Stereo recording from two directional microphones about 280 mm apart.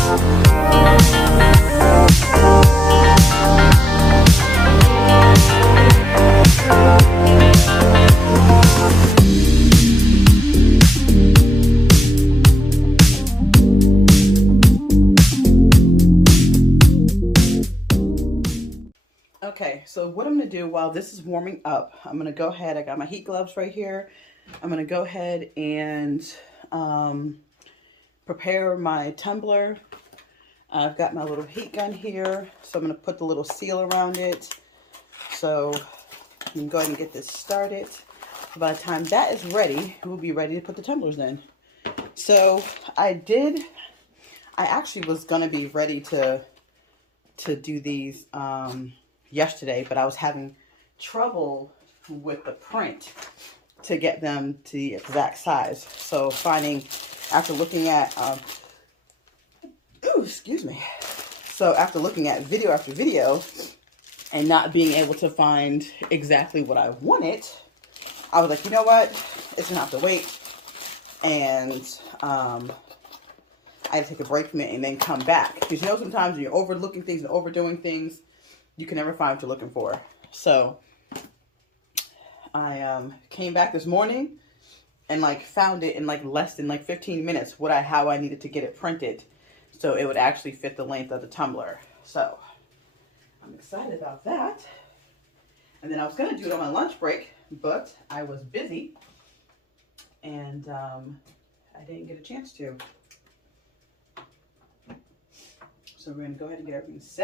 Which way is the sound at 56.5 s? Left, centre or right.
Centre.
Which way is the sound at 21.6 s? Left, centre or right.
Centre.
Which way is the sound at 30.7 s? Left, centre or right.
Centre.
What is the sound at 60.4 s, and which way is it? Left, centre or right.
Speech, centre.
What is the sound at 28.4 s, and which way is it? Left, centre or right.
Speech, centre.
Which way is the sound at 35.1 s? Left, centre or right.
Centre.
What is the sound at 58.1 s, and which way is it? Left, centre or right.
Speech, centre.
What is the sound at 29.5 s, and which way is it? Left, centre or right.
Speech, left.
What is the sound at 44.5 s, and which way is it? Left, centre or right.
Speech, centre.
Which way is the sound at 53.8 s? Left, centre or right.
Centre.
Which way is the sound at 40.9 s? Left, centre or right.
Left.